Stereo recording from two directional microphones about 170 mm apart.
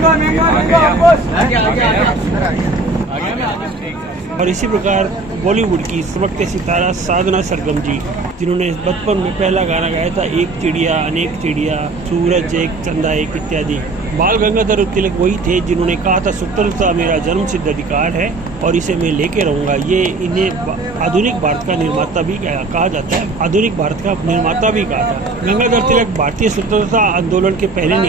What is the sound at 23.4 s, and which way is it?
A man's voice, 50° right (ahead or behind).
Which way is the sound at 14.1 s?
55° right (ahead or behind).